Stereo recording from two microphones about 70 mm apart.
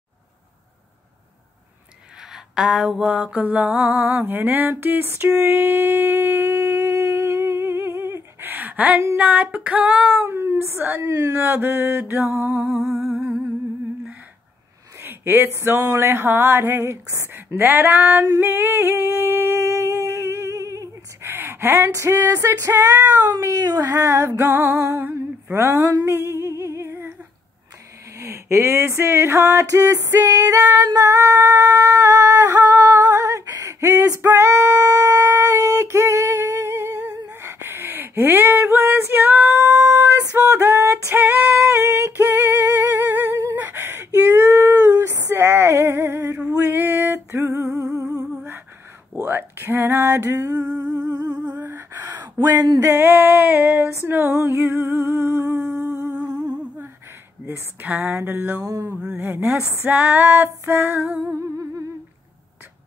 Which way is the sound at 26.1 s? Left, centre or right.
Right.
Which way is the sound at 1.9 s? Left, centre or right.
Centre.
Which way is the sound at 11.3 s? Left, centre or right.
Right.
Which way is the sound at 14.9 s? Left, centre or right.
Right.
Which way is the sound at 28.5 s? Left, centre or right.
Right.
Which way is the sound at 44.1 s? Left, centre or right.
Right.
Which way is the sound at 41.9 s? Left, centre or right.
Right.